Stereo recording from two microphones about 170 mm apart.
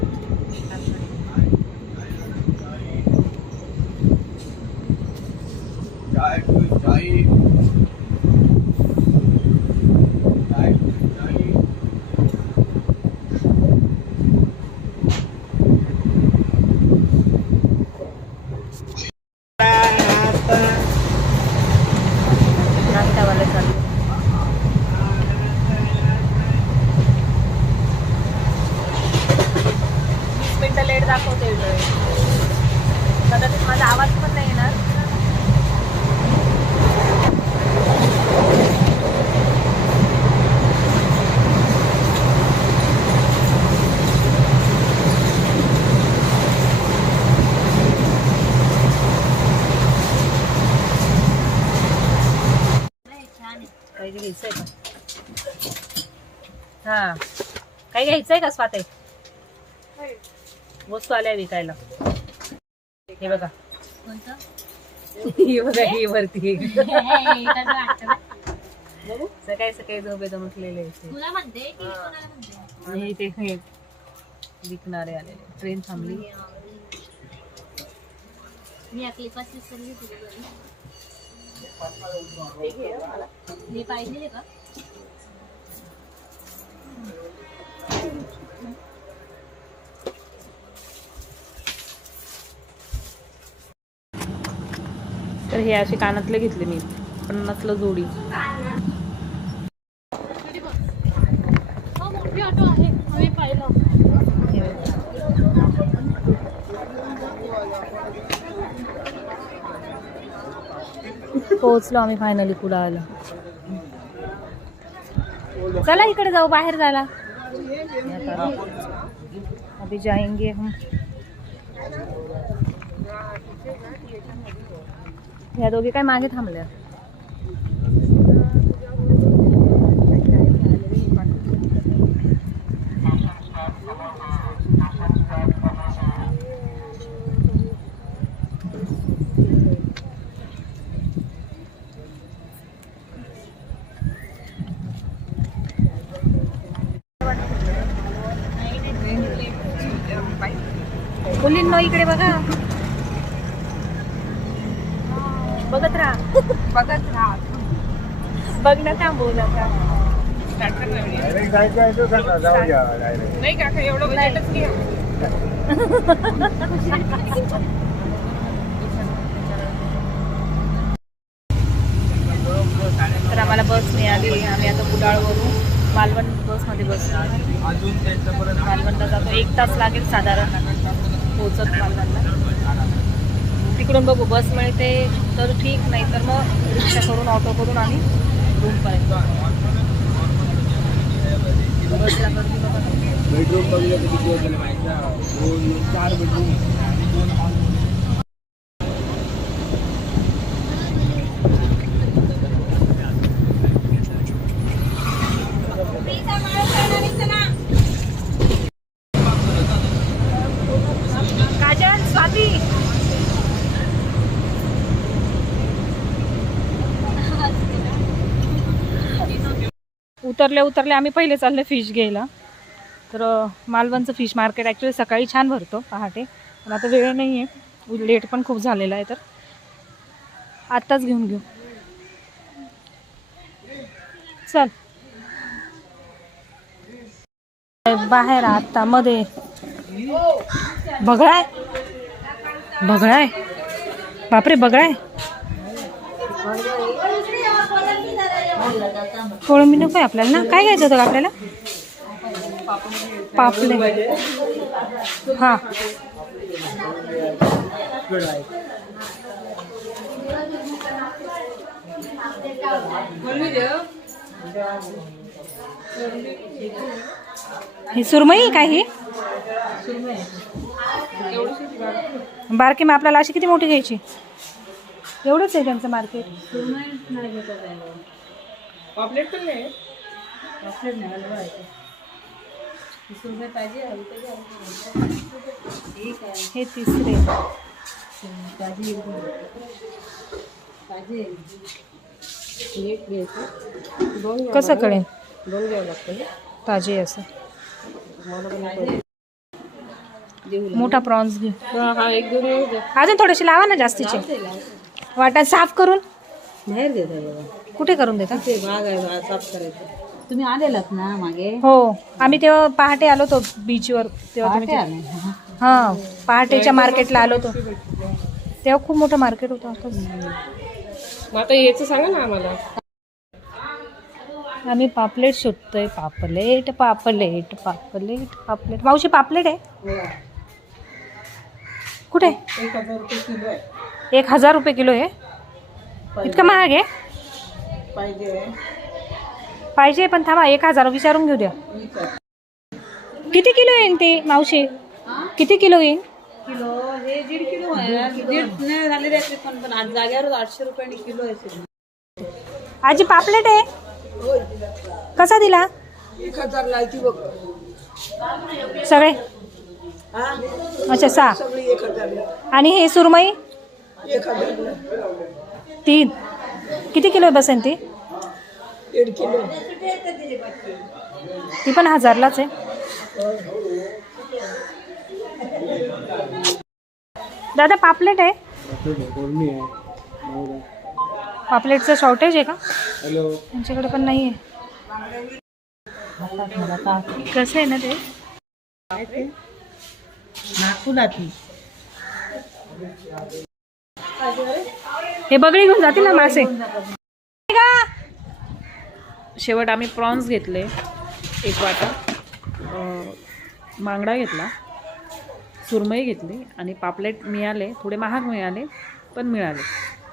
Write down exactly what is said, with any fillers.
Late दाखवते कदाचित माझा आवाज पण नाही येणार. काही घ्यायचंय का? हा काही घ्यायचंय का स्वाते? वस्तू आल्या विकायला. हे बघा ही बघा ही वरती सकाळी सकाळी झोपे जमकलेले आणि ते विकणारे आलेले. ट्रेन थांबली. मी आपली पाहिजे का? तर हे असे कानातले घेतले मी पन्नासला जोडी. पोहोचलो आम्ही फायनली कुडाळला. चला इकडे जाऊ बाहेर जायला. अभी जाएंगे हम. ह्या दोघी काय मागे थांबल्या. मुलींनो इकडे बघा. बघत राहा बघत राहा बघ ना थांबवू नका. नाही काका एवढं बजेटच घ्या. तर आम्हाला बस मिळाली. आम्ही आता कुडाळवरून मालवण बसमध्ये बसलो. मालवणला जातो. एक तास लागेल साधारण पोहोचत मालवणला. तिकडून बघू बस मिळते तर ठीक, नाही तर मग रिक्षा करून ऑटो करून आम्ही रूमपर्यंत. बसला गर्दी बघा. बेडरूम बघूया चार बेडरूम. काजल स्वाती उतरले उतरले आम्ही पहिले चालले फिश घ्यायला. तर मालवणचं फिश मार्केट ॲक्च्युली सकाळी छान भरतो पहाटे, पण आता वेळ नाही आहे, लेट पण खूप झालेला आहे, तर आत्ताच घेऊन घेऊ. चल बाहेर आता मध्ये बगळाय बगळाय बापरे बगळाय कोळंबी नको आहे आपल्याला ना. काय घ्यायचं होतं का आपल्याला? पापले. हां ही सुरमई काय? ही बारकी मग आपल्याला अशी किती मोठी घ्यायची? एवढंच आहे त्यांचं मार्केट. पापलेट पण नाही, पापलेट नाही हलवायचं. हे तिसरे कसं कळेल? दोन घ्यावं लागतं ताजे असं. मोठा प्रॉन्स घे. अजून थोडेसे लावा ना जास्तीचे. वाटा साफ करून बाहेर देता. कुठे करून देता? भाग आहे साफ करायचं. तुम्ही आलेलात ना मागे? हो, आम्ही तेव्हा पहाटे आलो होतो बीचवर. तेव्हा तुम्ही हां पहाटेच्या मार्केटला आलो होतो, तेव्हा खूप मोठं मार्केट होतं. आता आता याचं सांगा ना आम्हाला. आम्ही पापलेट शोधतोय. पापलेट पापलेट पापलेट पापलेट. मावशी पापलेट आहे कुठे? एक हजार रुपये किलो आहे. एक हजार रुपये किलो आहे? इतकं महाग आहे? पाहिजे पाहिजे पण थांबा एक हजार विचारून घेऊ द्या. किती किलो येईन ते मावशी? किती किलो येईन? किलो हे दीड किलो आहे. दीड नाही झाले पण पण आज जाग्यावर आठशे रुपयाने किलो आहे. आजी पापलेट आहे कसा दिला? एक हजार लायती बघ सगळे. अच्छा सहा. आणि हे सुरमई एक हजार. तीन किती किलो बसेन ती? दीड किलो. ती पण हजारलाच आहे. दादा पापलेट आहे? पापलेटचं शॉर्टेज आहे का त्यांच्याकडे? पण नाही आहे. कसं आहे ना ते नागपुरातली. हे बगडी घेऊन जातील ना मासे. शेवट आम्ही प्रॉन्स घेतले एक वाटा, मांगडा घेतला, सुरमई घेतली आणि पापलेट मिळाले. थोडे महाग मिळाले पण मिळाले.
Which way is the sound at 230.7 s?
10° left (ahead or behind).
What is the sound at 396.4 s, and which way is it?
A woman's voice, 5° right (ahead or behind).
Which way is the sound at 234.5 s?
15° left (ahead or behind).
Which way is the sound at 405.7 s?
Centre (ahead or behind).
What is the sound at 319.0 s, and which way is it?
A woman's voice, 5° left (ahead or behind).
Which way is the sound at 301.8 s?
35° left (ahead or behind).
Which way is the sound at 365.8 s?
10° left (ahead or behind).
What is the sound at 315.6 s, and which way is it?
A woman's voice, 10° left (ahead or behind).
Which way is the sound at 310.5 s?
15° right (ahead or behind).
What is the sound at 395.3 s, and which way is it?
A woman's voice, centre (ahead or behind).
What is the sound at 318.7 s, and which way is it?
A woman's voice, 5° left (ahead or behind).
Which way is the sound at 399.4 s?
Centre (ahead or behind).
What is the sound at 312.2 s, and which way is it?
A woman's voice, 10° left (ahead or behind).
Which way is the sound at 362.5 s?
10° left (ahead or behind).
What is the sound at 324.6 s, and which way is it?
A woman's voice, 35° left (ahead or behind).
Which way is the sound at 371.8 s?
Centre (ahead or behind).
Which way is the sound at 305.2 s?
5° left (ahead or behind).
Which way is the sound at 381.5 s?
Centre (ahead or behind).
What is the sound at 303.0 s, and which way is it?
A woman's voice, 5° left (ahead or behind).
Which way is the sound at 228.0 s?
5° left (ahead or behind).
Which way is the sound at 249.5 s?
5° left (ahead or behind).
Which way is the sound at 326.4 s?
20° left (ahead or behind).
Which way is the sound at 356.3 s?
5° left (ahead or behind).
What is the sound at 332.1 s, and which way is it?
A woman's voice, 5° left (ahead or behind).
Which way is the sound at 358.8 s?
10° left (ahead or behind).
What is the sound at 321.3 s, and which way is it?
A woman's voice, 55° left (ahead or behind).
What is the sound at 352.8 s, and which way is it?
A woman's voice, 15° left (ahead or behind).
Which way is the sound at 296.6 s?
15° left (ahead or behind).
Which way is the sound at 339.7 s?
5° left (ahead or behind).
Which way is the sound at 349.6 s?
80° left.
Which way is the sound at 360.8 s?
10° left (ahead or behind).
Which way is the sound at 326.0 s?
10° left (ahead or behind).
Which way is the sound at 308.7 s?
40° right (ahead or behind).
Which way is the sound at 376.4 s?
15° left (ahead or behind).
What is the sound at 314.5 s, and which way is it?
A woman's voice, 10° right (ahead or behind).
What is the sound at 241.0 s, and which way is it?
A woman's voice, 5° left (ahead or behind).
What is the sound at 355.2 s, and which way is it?
A woman's voice, 20° left (ahead or behind).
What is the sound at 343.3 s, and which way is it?
A woman's voice, 20° left (ahead or behind).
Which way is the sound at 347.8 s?
80° left.